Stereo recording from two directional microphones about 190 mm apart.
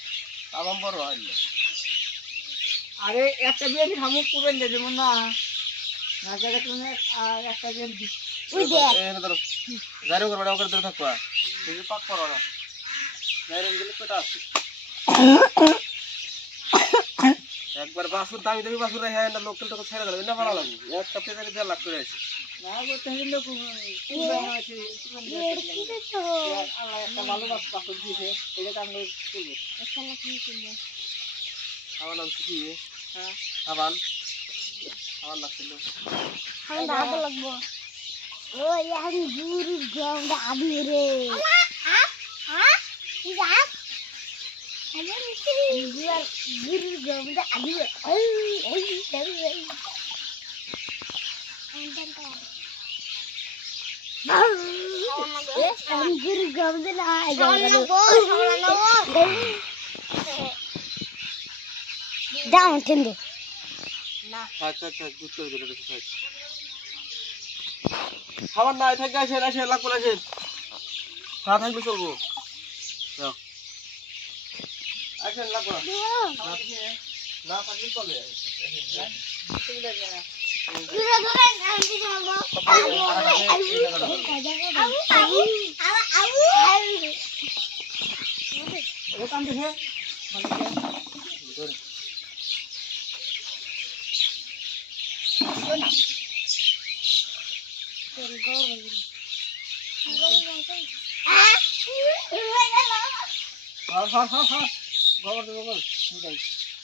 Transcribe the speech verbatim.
আরাম বড় হইলো আরে একটা বিয়ে খামু কুবেন দে দেব না না জায়গা তুমি আর একটা বিয়ে ওই দে এনে ধরো জারো করে বড় করে ধরে থাকো এই পাক করো না জারো গেলে কটা আছে একবার বাসুর দামি দামি বাসুর রাখা না লোকাল তো ছেড়ে দিলে না ভালো লাগে একটা পেজে দেড় লাখ করে আছে না গো তাহলে লোক কুবেন আছে কুবেন দে আল্লাহ একটা ভালো বাসুর দিয়েছে এটা কাম করে করব আসলে কি করব খাওয়া নাম কি হ্যাঁ খাবান খাওয়া লাগছিল খাওয়া দাও লাগবো ও ইয়ান গুরু গঙ্গা আবি রে হ্যাঁ হ্যাঁ কি যা আরে গুরু গুরু গঙ্গা আবি ওই ওই দাঁড়ি এন্ডটা আও গুরু গঙ্গা না আইলো down tendo না থাক থাক থাক দুধ করে দিলে বেশি থাক খাবার নাই থাক আসে আসে লাগ বলে আসে খা থাকলে চলবো যাও আসেন লাগ বলে না থাকলে চলে পুরো ধরে আনতে যাবো ও কাম দেখে ভালো করে Hola. El gorro. El gorro. Ah. Ha ha ha ha. Gorro gorro. Ni dai.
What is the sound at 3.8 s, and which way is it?
Speech, 10° left (ahead or behind).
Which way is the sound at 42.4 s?
30° right (ahead or behind).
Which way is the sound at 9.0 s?
Centre (ahead or behind).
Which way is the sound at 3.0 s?
15° right (ahead or behind).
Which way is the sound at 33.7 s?
Centre (ahead or behind).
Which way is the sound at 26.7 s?
35° left (ahead or behind).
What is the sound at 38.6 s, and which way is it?
Speech, 10° left (ahead or behind).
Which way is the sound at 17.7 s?
5° right (ahead or behind).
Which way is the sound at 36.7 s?
5° left (ahead or behind).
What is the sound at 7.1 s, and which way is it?
Speech, 50° left (ahead or behind).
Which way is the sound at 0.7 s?
5° right (ahead or behind).